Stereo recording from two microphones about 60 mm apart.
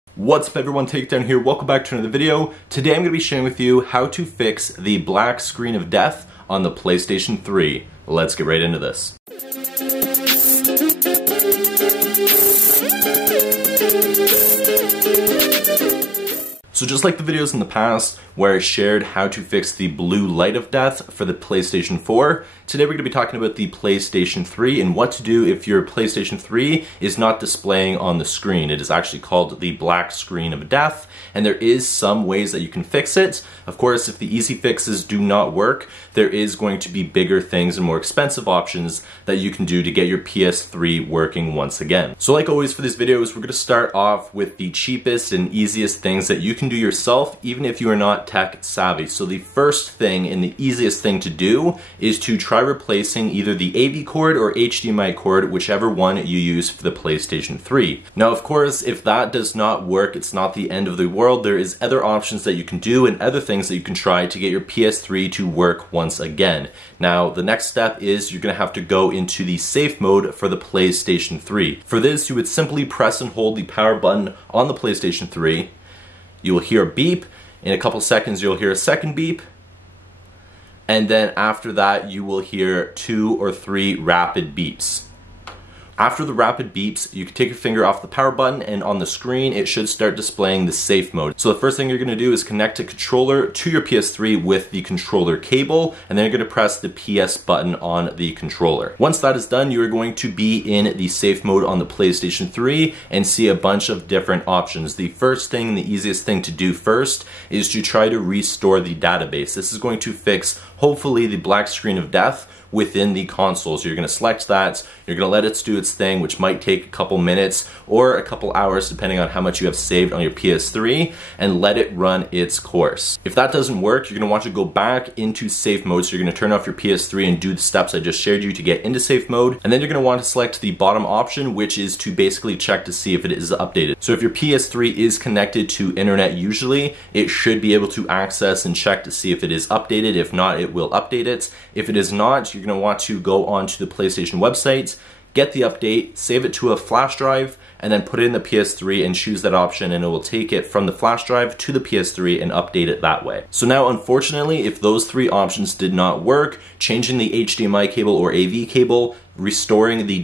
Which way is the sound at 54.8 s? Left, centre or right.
Right.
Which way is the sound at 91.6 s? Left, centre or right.
Right.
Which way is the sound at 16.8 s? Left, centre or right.
Right.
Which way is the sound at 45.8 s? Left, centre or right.
Right.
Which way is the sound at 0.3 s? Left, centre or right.
Right.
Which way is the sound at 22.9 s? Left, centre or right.
Right.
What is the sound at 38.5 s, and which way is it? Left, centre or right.
Speech, right.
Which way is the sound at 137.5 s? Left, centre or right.
Right.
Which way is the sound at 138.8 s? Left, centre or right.
Right.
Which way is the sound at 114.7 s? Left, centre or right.
Right.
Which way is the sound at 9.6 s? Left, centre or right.
Centre.